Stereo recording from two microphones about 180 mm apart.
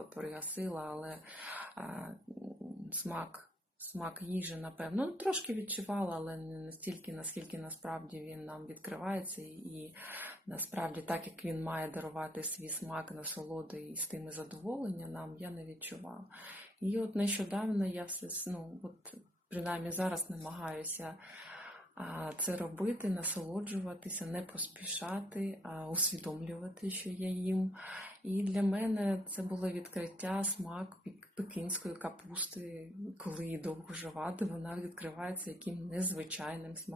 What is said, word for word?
перегасила, але а, смак, смак їжі, напевно, ну, трошки відчувала, але не настільки, наскільки насправді він нам відкривається, і насправді так, як він має дарувати свій смак, насолоду і з тими задоволення нам, я не відчувала. І от нещодавно я все, ну, от, принаймні зараз намагаюся це робити, насолоджуватися, не поспішати, а усвідомлювати, що я їм. І для мене це було відкриття, смак пекінської капусти, коли довго жувати, вона відкривається яким незвичайним смаком.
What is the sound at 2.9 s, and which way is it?
Speech, 5° right (ahead or behind).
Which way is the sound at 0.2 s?
5° right (ahead or behind).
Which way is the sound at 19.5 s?
10° right (ahead or behind).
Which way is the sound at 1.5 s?
5° right (ahead or behind).